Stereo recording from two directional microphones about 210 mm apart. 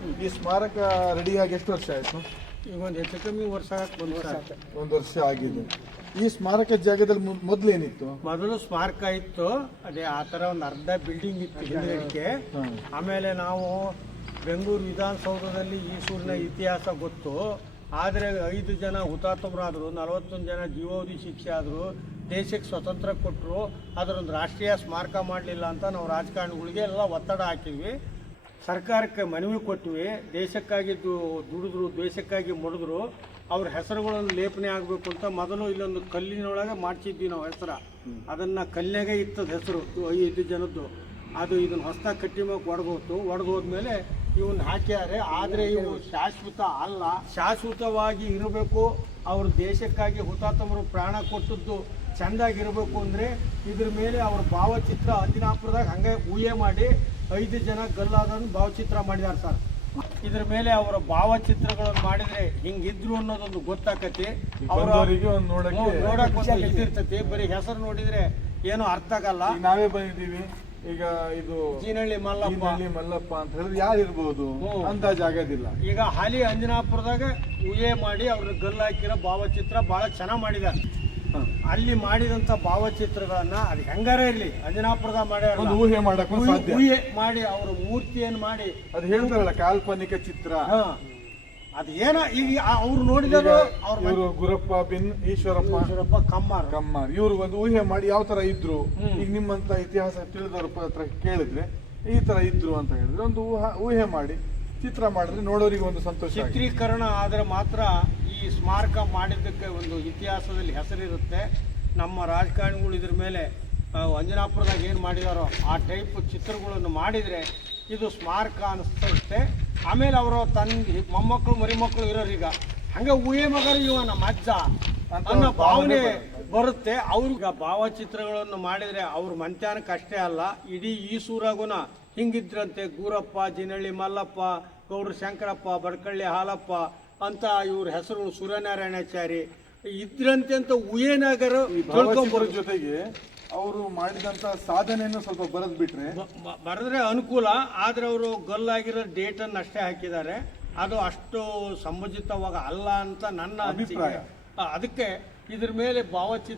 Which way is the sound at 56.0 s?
15° right (ahead or behind).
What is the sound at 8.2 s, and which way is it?
A man's voice, 10° left (ahead or behind).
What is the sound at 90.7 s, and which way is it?
A man's voice, 15° left (ahead or behind).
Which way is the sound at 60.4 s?
5° left (ahead or behind).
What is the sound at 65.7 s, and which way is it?
Speech, 5° left (ahead or behind).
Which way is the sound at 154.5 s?
Centre (ahead or behind).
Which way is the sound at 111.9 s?
5° left (ahead or behind).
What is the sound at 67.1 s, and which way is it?
A man's voice, 5° left (ahead or behind).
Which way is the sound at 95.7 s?
10° left (ahead or behind).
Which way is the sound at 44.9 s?
5° left (ahead or behind).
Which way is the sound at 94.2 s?
5° right (ahead or behind).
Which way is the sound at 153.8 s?
10° left (ahead or behind).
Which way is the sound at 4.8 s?
15° left (ahead or behind).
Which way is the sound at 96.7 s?
Centre (ahead or behind).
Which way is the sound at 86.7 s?
10° left (ahead or behind).